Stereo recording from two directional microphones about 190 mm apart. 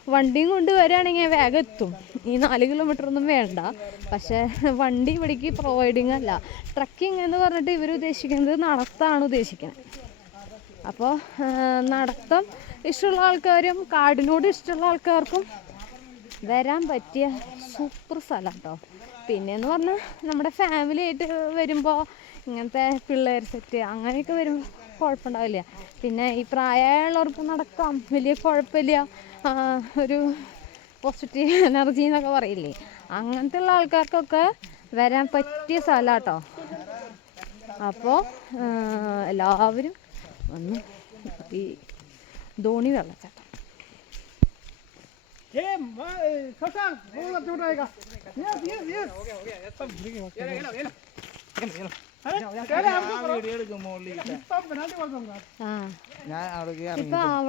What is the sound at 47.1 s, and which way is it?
Speech, 35° left (ahead or behind).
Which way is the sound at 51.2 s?
40° left (ahead or behind).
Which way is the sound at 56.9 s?
35° left (ahead or behind).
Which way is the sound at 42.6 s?
30° left (ahead or behind).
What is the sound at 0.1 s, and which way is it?
Speech, 20° left (ahead or behind).